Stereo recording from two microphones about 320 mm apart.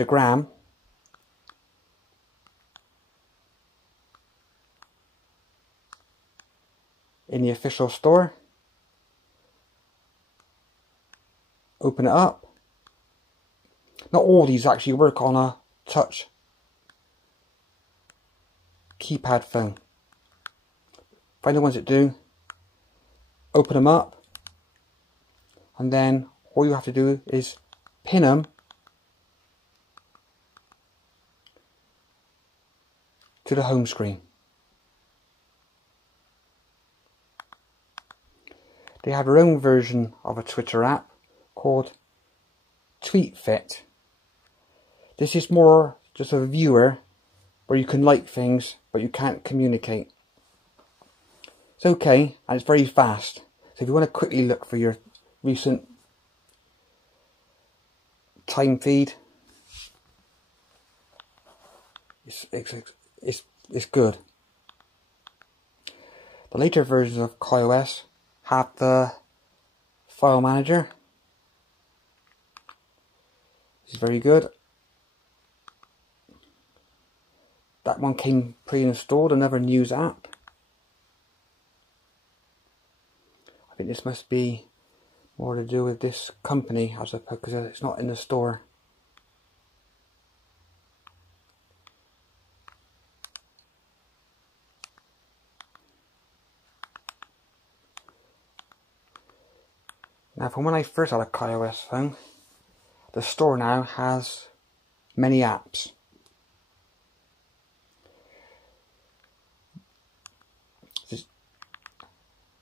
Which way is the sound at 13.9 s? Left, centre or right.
Centre.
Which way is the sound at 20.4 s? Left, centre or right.
Centre.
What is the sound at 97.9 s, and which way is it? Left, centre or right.
Computer keyboard, centre.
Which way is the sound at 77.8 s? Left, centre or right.
Centre.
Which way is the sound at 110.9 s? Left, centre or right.
Centre.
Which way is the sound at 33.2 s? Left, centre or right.
Centre.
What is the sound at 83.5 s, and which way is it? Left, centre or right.
Speech, centre.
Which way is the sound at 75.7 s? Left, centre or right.
Centre.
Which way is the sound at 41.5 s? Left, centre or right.
Centre.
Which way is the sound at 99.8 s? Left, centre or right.
Centre.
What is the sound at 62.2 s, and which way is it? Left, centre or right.
Speech, centre.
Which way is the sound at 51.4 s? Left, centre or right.
Centre.